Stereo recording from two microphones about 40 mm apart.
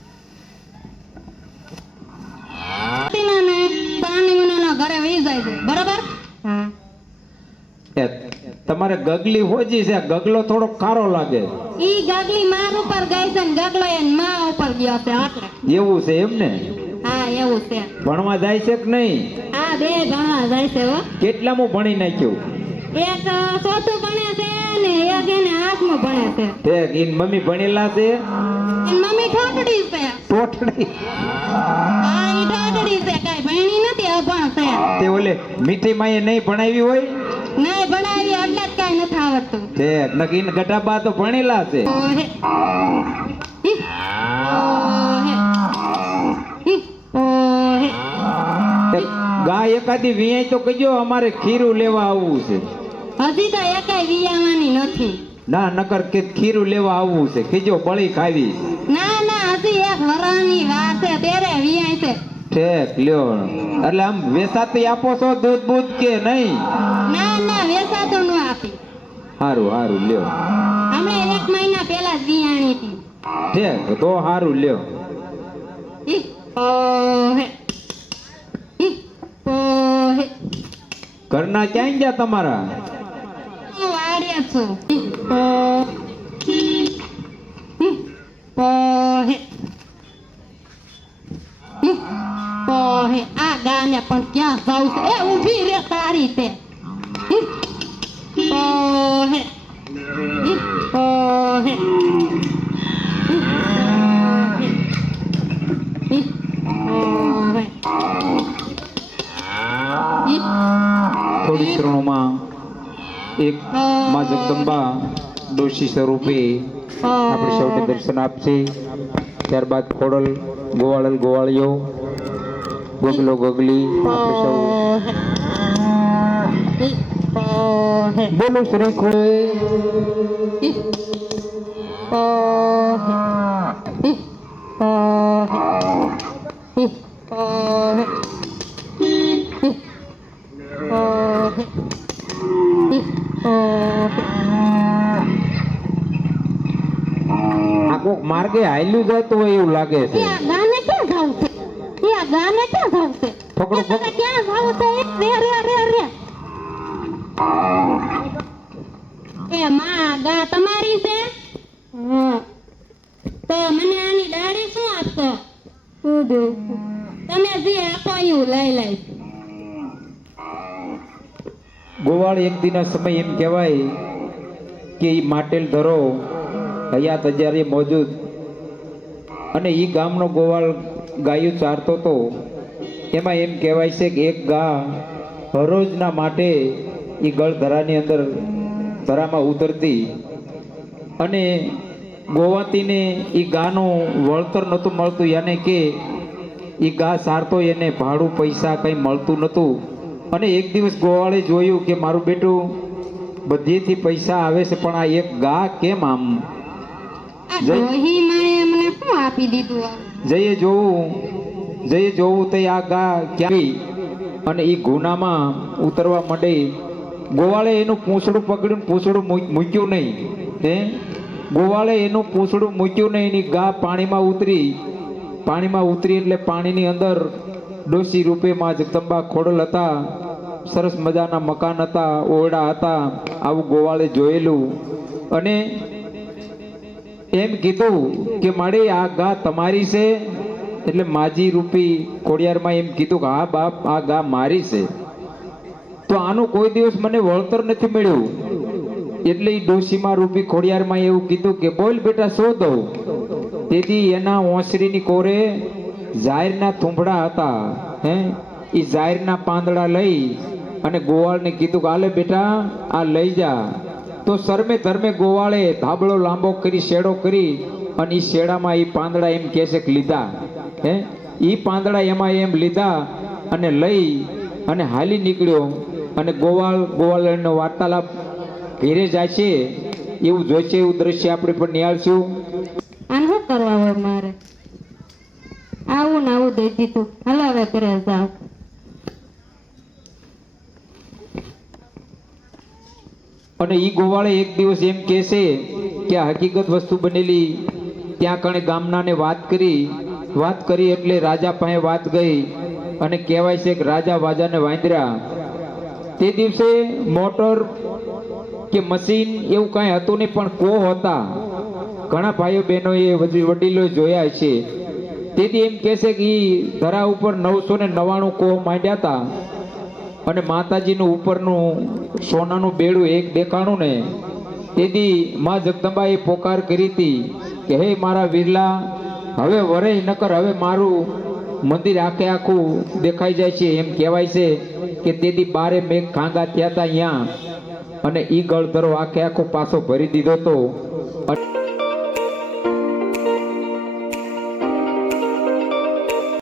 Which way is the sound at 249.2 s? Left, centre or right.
Right.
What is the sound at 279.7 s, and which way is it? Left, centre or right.
Basketball bounce, right.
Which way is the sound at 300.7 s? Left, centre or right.
Right.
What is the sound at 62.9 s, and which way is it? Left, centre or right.
A woman's voice, centre.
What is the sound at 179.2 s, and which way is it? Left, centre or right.
A man's voice, right.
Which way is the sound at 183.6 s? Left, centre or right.
Right.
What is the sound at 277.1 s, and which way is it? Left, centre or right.
A man's voice, right.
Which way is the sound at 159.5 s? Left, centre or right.
Right.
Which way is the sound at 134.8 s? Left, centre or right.
Right.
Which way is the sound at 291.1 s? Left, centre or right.
Right.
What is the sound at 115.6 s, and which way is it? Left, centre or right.
Speech, right.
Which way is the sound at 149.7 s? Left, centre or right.
Right.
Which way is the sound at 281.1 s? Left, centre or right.
Right.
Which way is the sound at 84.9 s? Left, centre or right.
Right.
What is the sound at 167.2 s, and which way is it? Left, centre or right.
A woman's voice, right.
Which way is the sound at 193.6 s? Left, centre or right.
Right.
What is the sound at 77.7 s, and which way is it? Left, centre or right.
Basketball bounce, right.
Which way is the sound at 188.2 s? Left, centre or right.
Right.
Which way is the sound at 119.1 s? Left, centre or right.
Right.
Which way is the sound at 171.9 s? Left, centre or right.
Right.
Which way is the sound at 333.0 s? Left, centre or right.
Right.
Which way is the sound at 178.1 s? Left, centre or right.
Right.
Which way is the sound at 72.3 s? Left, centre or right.
Right.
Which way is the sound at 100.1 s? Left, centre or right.
Right.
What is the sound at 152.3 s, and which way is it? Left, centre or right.
A woman's voice, right.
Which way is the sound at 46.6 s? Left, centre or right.
Right.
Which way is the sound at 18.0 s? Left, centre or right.
Right.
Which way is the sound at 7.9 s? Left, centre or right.
Right.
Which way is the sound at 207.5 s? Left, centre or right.
Right.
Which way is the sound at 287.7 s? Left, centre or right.
Right.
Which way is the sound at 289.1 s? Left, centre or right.
Right.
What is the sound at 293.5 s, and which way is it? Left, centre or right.
A man's voice, right.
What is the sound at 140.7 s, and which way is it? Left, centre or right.
Livestock, right.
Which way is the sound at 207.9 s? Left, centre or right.
Right.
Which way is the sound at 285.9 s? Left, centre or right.
Right.